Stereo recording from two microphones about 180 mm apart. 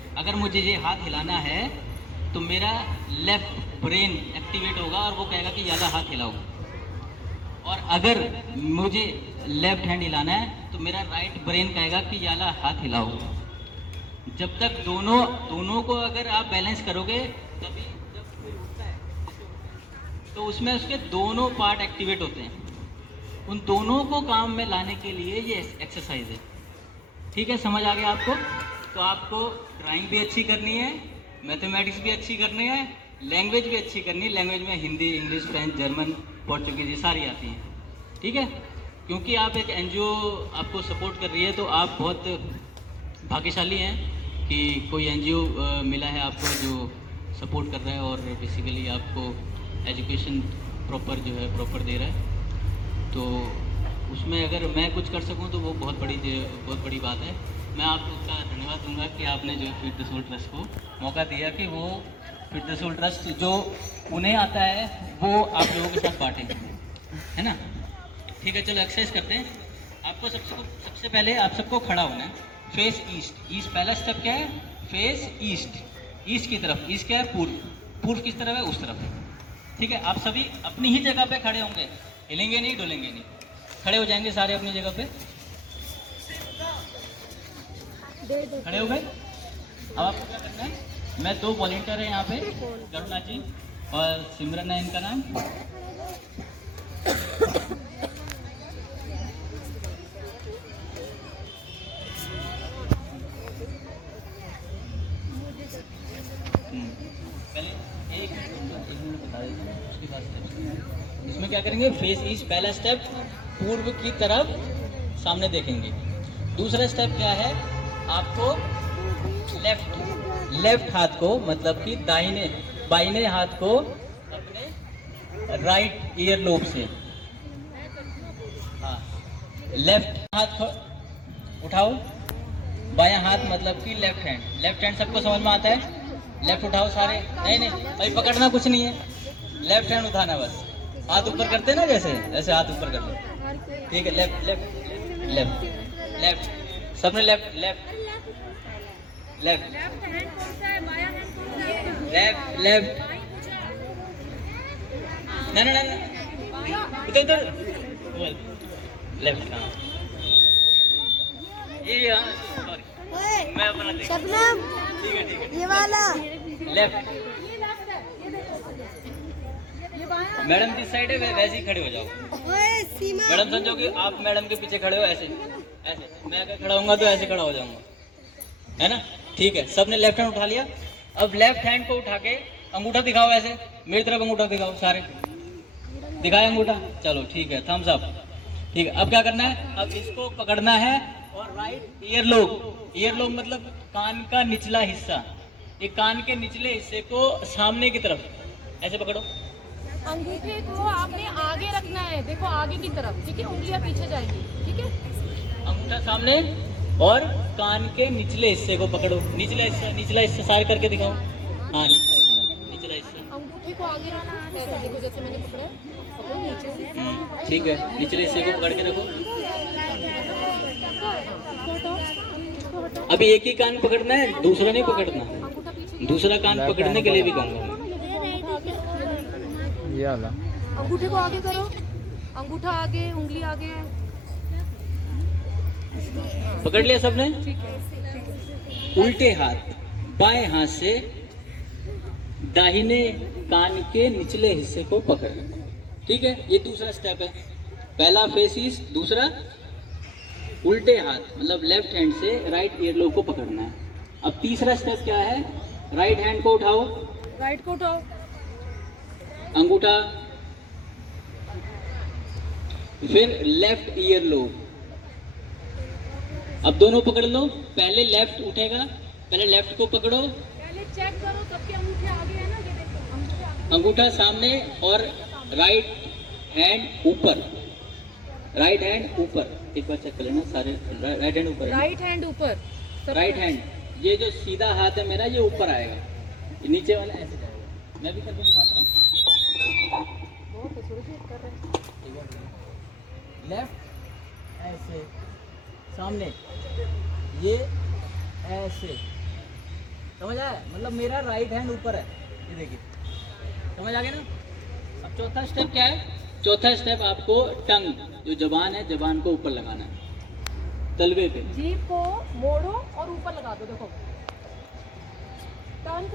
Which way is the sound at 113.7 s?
25° left (ahead or behind).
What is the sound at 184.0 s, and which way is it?
A man's voice, 35° left (ahead or behind).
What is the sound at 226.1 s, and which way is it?
A man's voice, 35° left (ahead or behind).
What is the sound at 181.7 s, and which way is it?
A woman's voice, 45° left (ahead or behind).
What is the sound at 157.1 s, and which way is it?
Speech, 45° right (ahead or behind).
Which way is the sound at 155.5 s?
60° right (ahead or behind).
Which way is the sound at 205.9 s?
25° left (ahead or behind).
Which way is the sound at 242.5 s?
70° left (ahead or behind).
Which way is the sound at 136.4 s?
10° left (ahead or behind).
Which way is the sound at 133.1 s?
35° left (ahead or behind).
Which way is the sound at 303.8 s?
70° right (ahead or behind).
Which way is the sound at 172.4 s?
60° right (ahead or behind).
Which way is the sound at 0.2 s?
5° right (ahead or behind).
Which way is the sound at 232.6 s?
5° left (ahead or behind).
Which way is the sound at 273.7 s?
70° right (ahead or behind).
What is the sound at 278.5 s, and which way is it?
A man's voice, 55° right (ahead or behind).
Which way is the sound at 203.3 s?
5° right (ahead or behind).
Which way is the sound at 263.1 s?
65° right (ahead or behind).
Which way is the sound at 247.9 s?
15° left (ahead or behind).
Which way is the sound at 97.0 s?
30° right (ahead or behind).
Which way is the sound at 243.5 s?
50° left (ahead or behind).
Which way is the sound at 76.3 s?
60° left (ahead or behind).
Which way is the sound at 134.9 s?
35° left (ahead or behind).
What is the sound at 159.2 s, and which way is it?
A man's voice, 30° right (ahead or behind).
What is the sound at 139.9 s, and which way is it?
A man's voice, 20° left (ahead or behind).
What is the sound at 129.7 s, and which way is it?
A man's voice, 15° left (ahead or behind).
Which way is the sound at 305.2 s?
75° right (ahead or behind).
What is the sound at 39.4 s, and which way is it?
A man's voice, centre (ahead or behind).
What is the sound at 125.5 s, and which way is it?
A man's voice, 15° right (ahead or behind).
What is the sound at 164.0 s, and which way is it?
A man's voice, 25° left (ahead or behind).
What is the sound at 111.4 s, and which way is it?
A man's voice, 20° left (ahead or behind).